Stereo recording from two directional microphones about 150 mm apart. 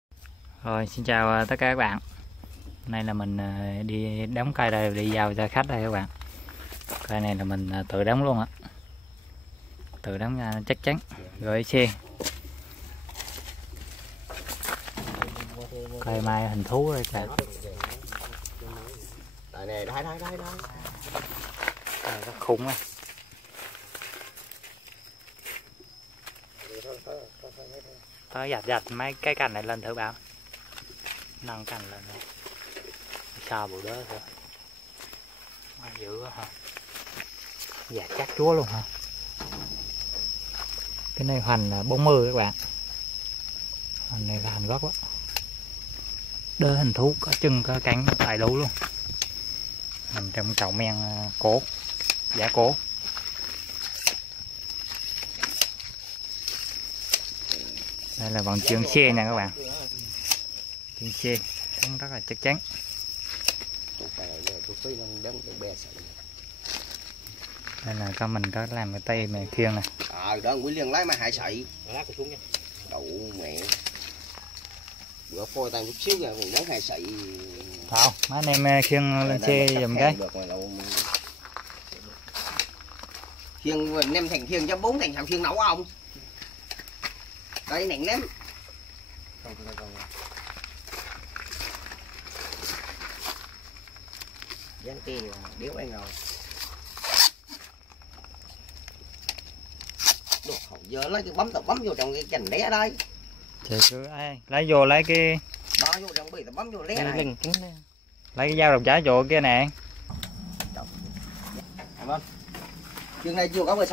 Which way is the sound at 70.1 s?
70° right (ahead or behind).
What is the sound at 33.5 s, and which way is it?
Speech, centre (ahead or behind).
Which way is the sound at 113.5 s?
20° left (ahead or behind).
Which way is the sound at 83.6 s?
20° left (ahead or behind).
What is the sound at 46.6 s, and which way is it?
Speech, 25° right (ahead or behind).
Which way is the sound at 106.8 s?
20° left (ahead or behind).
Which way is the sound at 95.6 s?
15° left (ahead or behind).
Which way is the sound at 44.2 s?
35° right (ahead or behind).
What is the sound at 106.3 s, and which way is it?
Speech, 10° left (ahead or behind).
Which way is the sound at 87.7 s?
25° left (ahead or behind).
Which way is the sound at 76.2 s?
60° right (ahead or behind).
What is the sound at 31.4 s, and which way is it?
Speech, 5° right (ahead or behind).